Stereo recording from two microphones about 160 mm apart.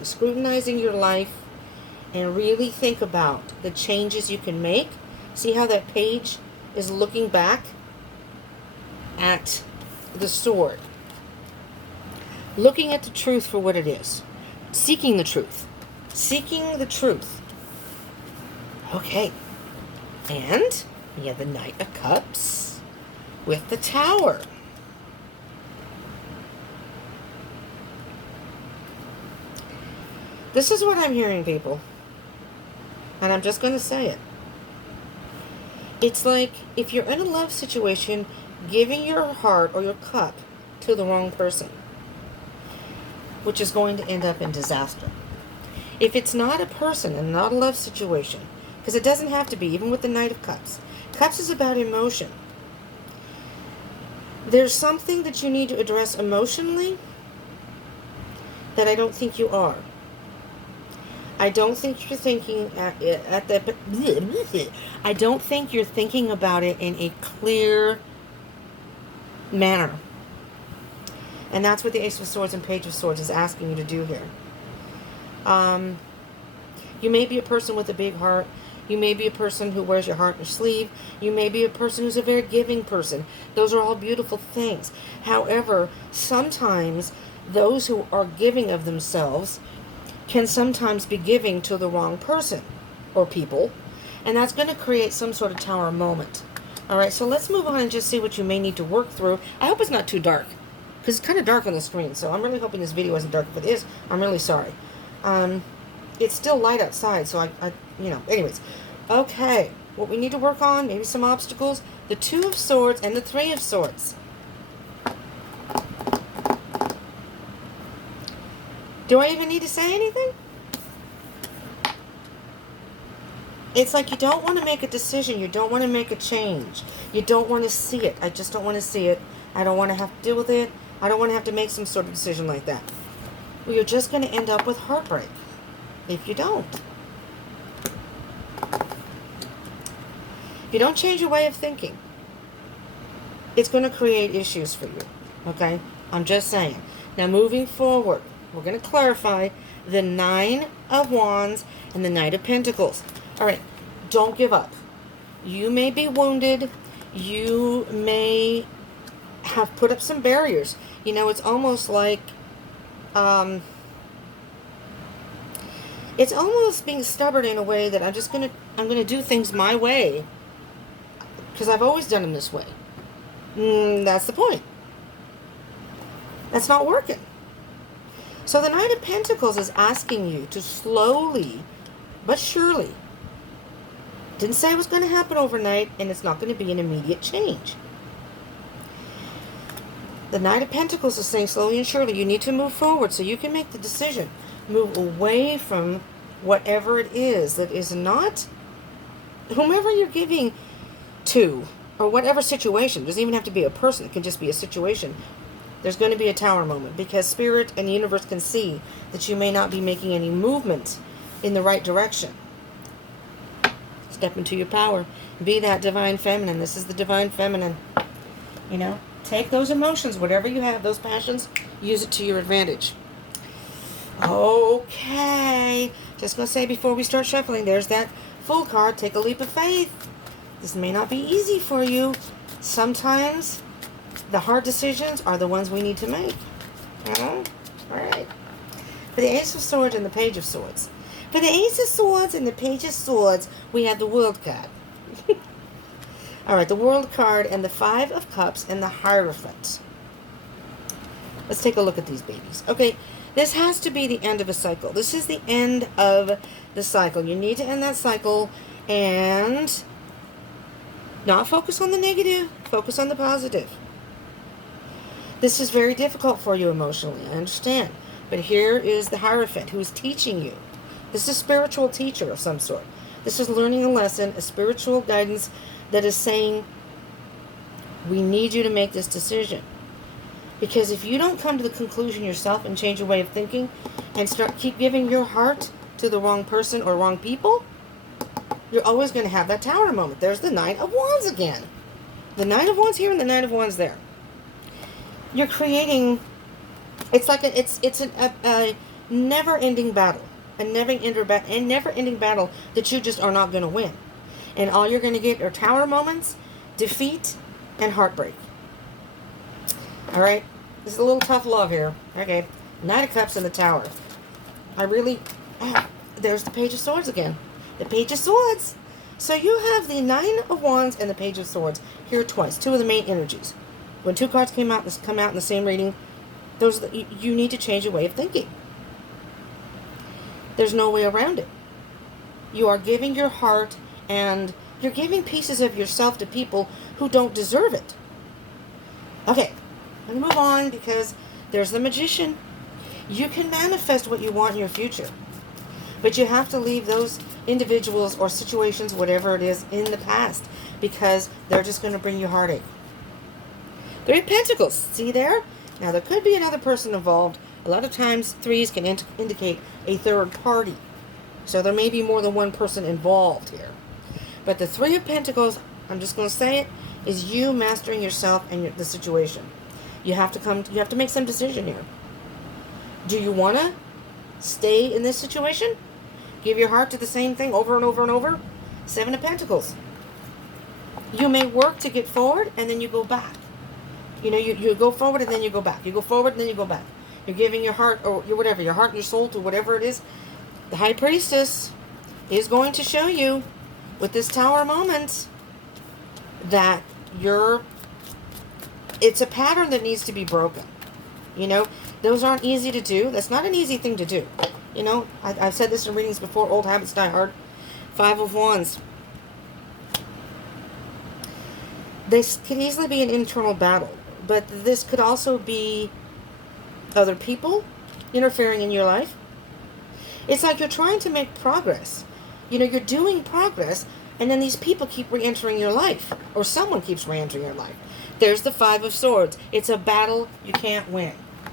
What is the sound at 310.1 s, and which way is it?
A woman's voice, 55° left (ahead or behind).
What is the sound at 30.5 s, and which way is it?
A woman's voice, 60° left (ahead or behind).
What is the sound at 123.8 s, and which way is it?
A woman's voice, 40° left (ahead or behind).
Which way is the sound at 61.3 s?
55° left (ahead or behind).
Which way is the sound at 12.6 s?
55° left (ahead or behind).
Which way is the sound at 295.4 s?
45° left (ahead or behind).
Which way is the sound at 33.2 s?
60° left (ahead or behind).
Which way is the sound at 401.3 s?
55° left (ahead or behind).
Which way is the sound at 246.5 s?
55° left (ahead or behind).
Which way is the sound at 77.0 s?
60° left (ahead or behind).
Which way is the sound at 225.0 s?
50° left (ahead or behind).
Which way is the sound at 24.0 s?
50° left (ahead or behind).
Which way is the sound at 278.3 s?
55° left (ahead or behind).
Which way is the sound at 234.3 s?
50° left (ahead or behind).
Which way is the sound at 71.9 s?
50° left (ahead or behind).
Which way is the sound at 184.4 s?
55° left (ahead or behind).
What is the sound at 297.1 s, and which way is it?
A woman's voice, 55° left (ahead or behind).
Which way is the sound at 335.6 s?
55° left (ahead or behind).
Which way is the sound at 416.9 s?
55° left (ahead or behind).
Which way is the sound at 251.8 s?
55° left (ahead or behind).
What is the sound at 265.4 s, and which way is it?
Speech, 60° left (ahead or behind).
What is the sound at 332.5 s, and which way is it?
A woman's voice, 55° left (ahead or behind).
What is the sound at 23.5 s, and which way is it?
Speech, 55° left (ahead or behind).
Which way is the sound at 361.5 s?
60° left (ahead or behind).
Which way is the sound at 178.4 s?
55° left (ahead or behind).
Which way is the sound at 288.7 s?
55° left (ahead or behind).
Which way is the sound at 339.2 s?
50° left (ahead or behind).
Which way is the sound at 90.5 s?
45° left (ahead or behind).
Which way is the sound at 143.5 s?
60° left (ahead or behind).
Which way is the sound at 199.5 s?
55° left (ahead or behind).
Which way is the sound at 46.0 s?
55° left (ahead or behind).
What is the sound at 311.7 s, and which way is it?
A woman's voice, 50° left (ahead or behind).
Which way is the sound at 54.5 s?
55° left (ahead or behind).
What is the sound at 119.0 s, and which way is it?
Speech, 50° left (ahead or behind).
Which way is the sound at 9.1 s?
60° left (ahead or behind).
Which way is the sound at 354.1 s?
60° left (ahead or behind).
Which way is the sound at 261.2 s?
60° left (ahead or behind).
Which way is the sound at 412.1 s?
60° left (ahead or behind).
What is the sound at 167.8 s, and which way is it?
A woman's voice, 60° left (ahead or behind).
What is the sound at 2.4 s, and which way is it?
A woman's voice, 60° left (ahead or behind).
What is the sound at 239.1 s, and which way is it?
Speech, 50° left (ahead or behind).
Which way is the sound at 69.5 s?
40° left (ahead or behind).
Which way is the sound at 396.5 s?
55° left (ahead or behind).